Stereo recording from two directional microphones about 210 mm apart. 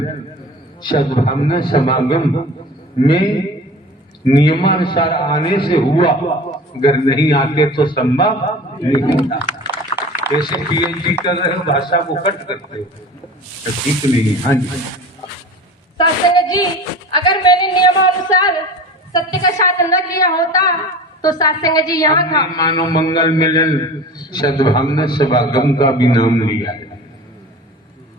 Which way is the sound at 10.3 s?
20° left (ahead or behind).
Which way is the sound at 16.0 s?
20° left (ahead or behind).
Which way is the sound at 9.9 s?
30° left (ahead or behind).